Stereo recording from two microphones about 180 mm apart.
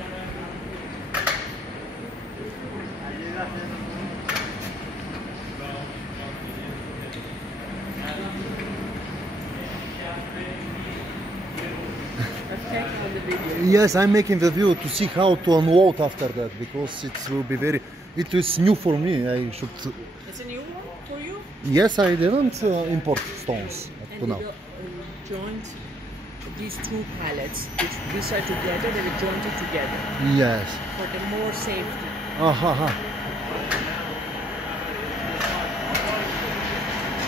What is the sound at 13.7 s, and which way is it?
Speech, 20° right (ahead or behind).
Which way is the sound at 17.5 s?
15° right (ahead or behind).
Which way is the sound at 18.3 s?
30° right (ahead or behind).